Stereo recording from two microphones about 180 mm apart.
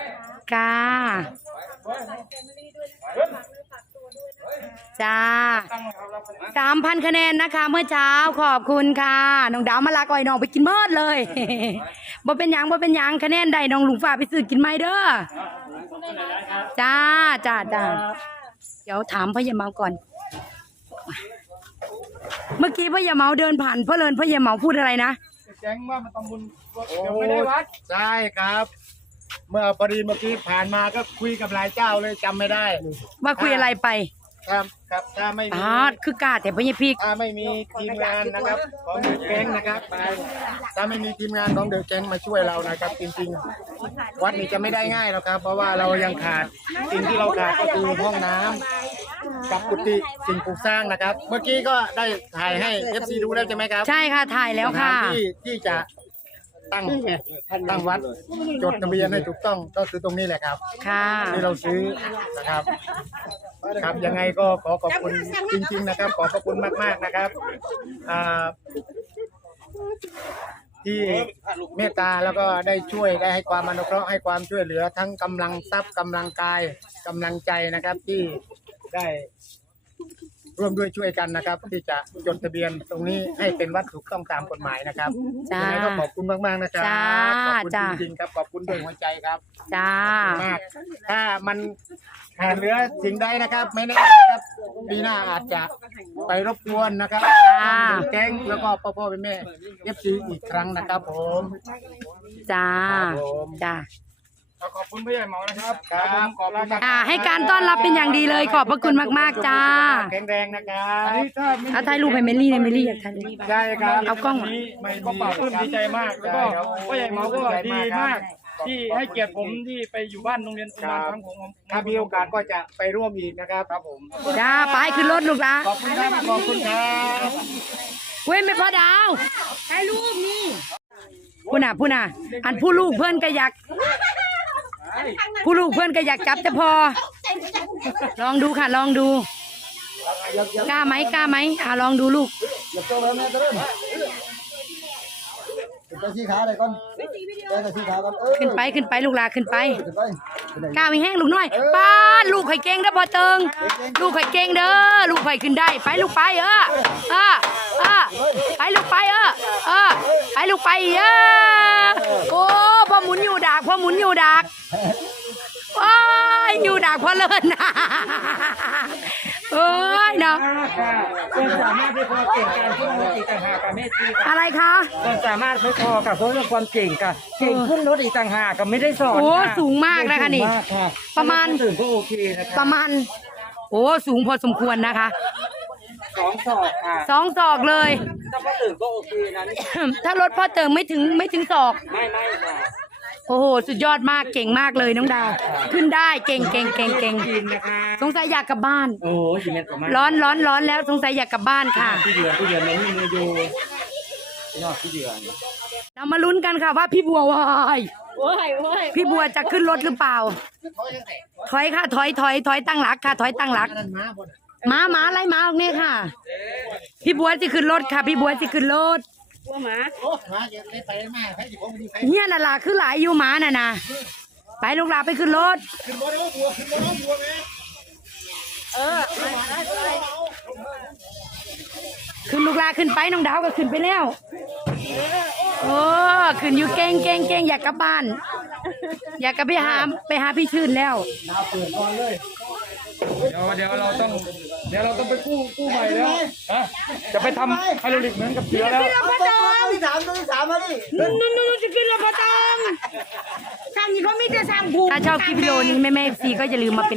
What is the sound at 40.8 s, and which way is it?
Speech, 10° left (ahead or behind).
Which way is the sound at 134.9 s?
60° left (ahead or behind).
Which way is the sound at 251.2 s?
45° left (ahead or behind).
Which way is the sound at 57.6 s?
20° left (ahead or behind).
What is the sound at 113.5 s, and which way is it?
Speech, 10° left (ahead or behind).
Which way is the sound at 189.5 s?
5° right (ahead or behind).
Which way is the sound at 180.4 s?
30° right (ahead or behind).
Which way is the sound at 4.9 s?
Centre (ahead or behind).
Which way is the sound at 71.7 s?
20° left (ahead or behind).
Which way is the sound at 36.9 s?
25° left (ahead or behind).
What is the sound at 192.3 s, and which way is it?
Speech, 65° right (ahead or behind).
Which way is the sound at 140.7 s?
5° right (ahead or behind).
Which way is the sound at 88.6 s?
Centre (ahead or behind).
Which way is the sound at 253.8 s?
70° left (ahead or behind).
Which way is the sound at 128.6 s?
30° right (ahead or behind).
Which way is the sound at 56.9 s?
60° left (ahead or behind).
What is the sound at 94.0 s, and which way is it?
Speech, 5° right (ahead or behind).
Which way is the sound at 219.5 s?
50° right (ahead or behind).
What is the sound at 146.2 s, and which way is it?
Speech, 45° right (ahead or behind).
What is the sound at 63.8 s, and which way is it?
Speech, 10° left (ahead or behind).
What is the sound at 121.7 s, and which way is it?
A man's voice, 15° left (ahead or behind).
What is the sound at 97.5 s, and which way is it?
Speech, 5° left (ahead or behind).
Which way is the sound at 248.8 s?
55° left (ahead or behind).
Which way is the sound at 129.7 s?
65° right (ahead or behind).